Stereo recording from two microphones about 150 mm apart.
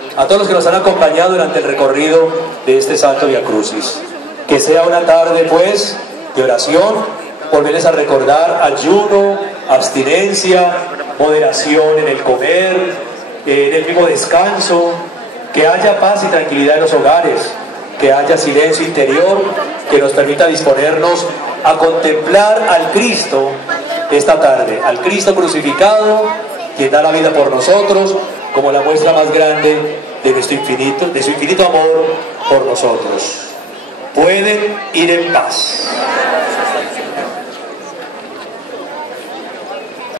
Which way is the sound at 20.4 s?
30° left (ahead or behind).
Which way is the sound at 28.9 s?
40° right (ahead or behind).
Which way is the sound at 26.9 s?
20° right (ahead or behind).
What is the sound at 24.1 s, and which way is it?
A man's voice, 5° left (ahead or behind).